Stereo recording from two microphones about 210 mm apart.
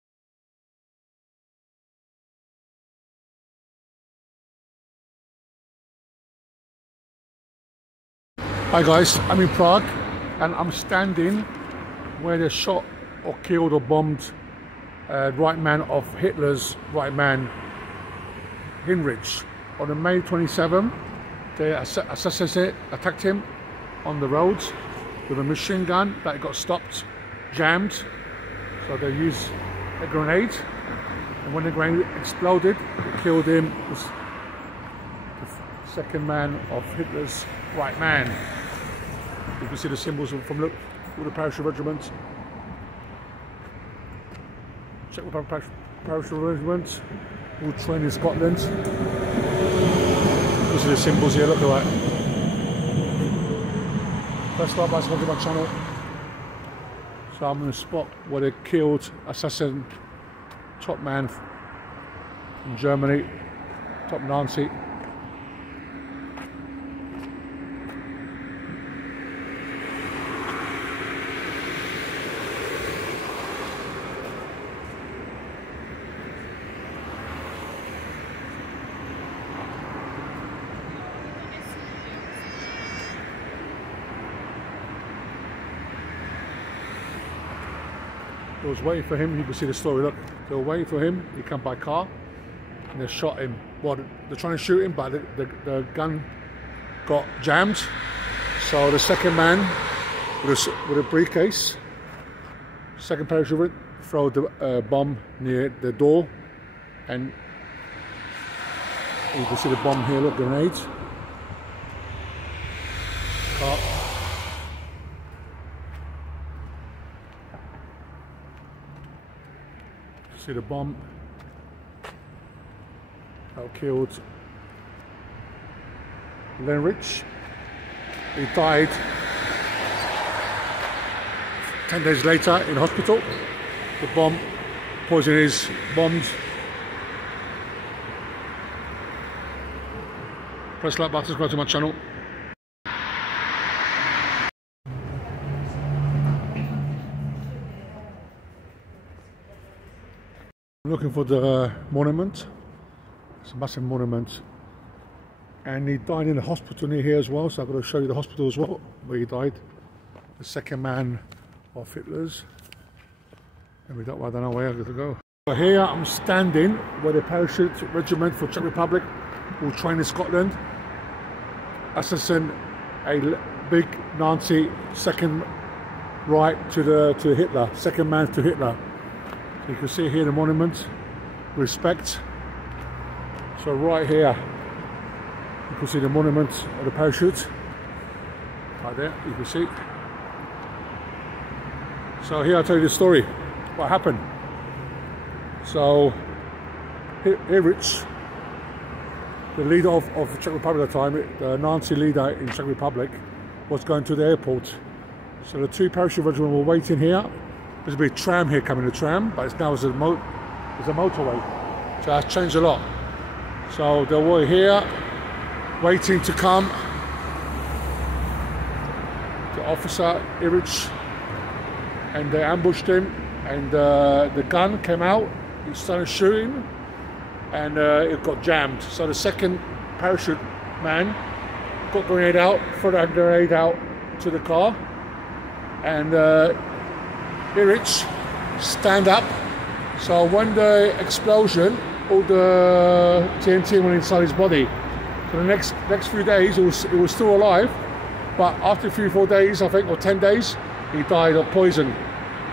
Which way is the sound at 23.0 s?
5° right (ahead or behind).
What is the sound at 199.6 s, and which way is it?
Speech, 10° right (ahead or behind).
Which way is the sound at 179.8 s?
5° right (ahead or behind).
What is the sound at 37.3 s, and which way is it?
Speech, 10° right (ahead or behind).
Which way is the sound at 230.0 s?
Centre (ahead or behind).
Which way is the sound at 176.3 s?
5° right (ahead or behind).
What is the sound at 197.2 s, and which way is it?
Speech, 10° right (ahead or behind).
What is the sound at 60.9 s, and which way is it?
Speech, 5° left (ahead or behind).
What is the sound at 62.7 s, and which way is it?
Speech, 5° left (ahead or behind).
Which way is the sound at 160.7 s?
5° right (ahead or behind).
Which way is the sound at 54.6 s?
15° right (ahead or behind).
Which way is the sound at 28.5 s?
60° left (ahead or behind).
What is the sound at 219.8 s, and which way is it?
Speech, centre (ahead or behind).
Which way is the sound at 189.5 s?
5° right (ahead or behind).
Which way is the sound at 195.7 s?
10° right (ahead or behind).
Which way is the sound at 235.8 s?
Centre (ahead or behind).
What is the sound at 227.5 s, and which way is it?
Speech, centre (ahead or behind).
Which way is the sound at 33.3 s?
10° right (ahead or behind).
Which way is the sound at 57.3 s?
10° right (ahead or behind).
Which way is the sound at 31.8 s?
10° right (ahead or behind).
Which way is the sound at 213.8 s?
Centre (ahead or behind).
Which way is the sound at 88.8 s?
5° right (ahead or behind).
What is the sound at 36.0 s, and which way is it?
Speech, 15° right (ahead or behind).